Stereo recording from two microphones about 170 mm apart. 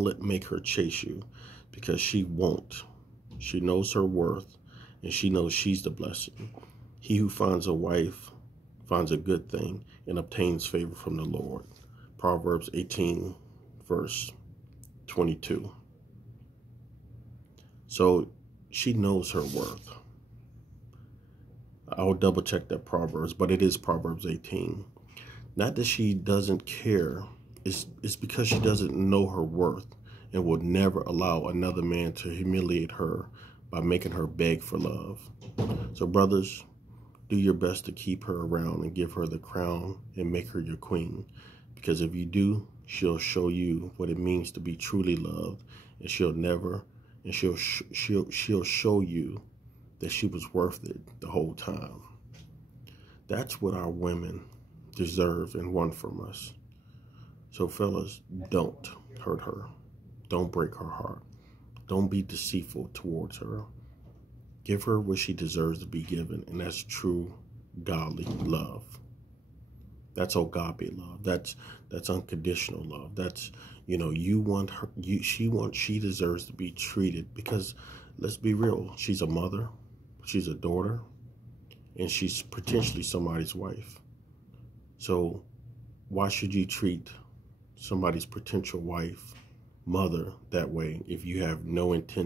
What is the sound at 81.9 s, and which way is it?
Speech, 15° left (ahead or behind).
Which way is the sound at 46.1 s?
10° left (ahead or behind).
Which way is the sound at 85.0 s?
15° left (ahead or behind).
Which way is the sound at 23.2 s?
10° left (ahead or behind).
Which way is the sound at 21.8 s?
10° left (ahead or behind).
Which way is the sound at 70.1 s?
15° left (ahead or behind).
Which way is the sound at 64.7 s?
15° left (ahead or behind).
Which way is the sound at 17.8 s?
15° left (ahead or behind).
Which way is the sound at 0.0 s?
15° left (ahead or behind).